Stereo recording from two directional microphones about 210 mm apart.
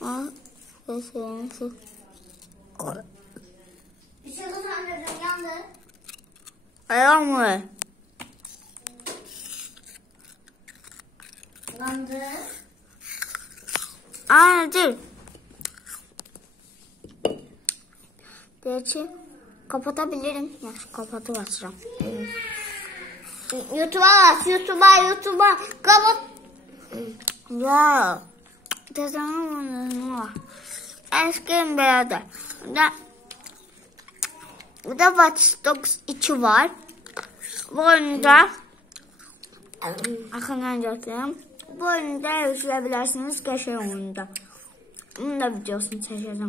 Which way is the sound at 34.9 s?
5° right (ahead or behind).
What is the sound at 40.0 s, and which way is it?
Speech, centre (ahead or behind).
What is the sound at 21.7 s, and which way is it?
Speech, 15° right (ahead or behind).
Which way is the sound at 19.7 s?
5° left (ahead or behind).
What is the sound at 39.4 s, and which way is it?
Whispering, 15° right (ahead or behind).